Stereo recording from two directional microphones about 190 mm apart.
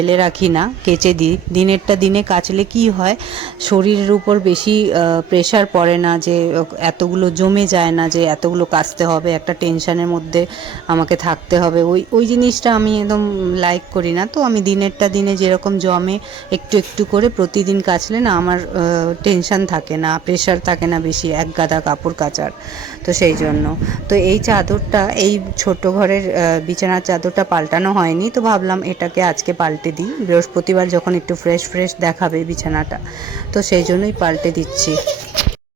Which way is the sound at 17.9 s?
20° right (ahead or behind).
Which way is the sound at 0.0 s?
30° right (ahead or behind).